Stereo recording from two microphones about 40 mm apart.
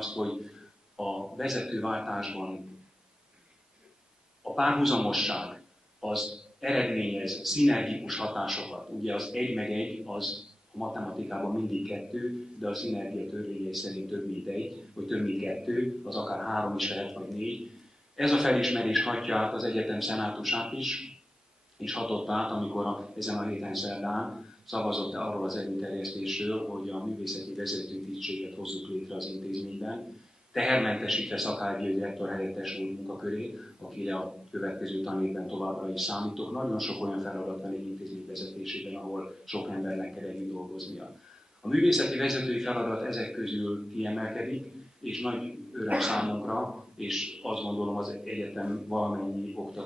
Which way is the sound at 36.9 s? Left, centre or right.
Right.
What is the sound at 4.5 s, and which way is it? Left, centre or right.
A man's voice, centre.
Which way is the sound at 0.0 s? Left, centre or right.
Centre.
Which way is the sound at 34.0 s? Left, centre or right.
Centre.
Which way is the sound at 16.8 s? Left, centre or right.
Centre.